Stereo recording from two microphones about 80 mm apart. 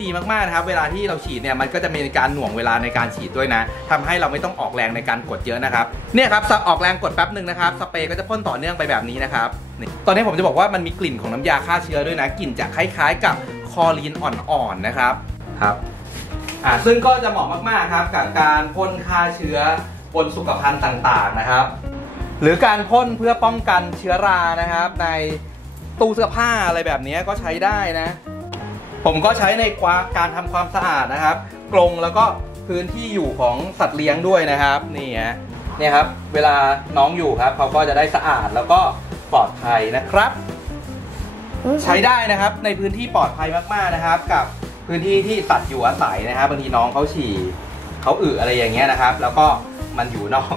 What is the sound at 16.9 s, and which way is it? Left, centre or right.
Speech, right.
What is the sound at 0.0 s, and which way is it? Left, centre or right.
Speech, centre.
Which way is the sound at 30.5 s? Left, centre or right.
Centre.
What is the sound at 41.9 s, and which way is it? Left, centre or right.
Speech, left.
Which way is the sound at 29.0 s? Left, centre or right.
Left.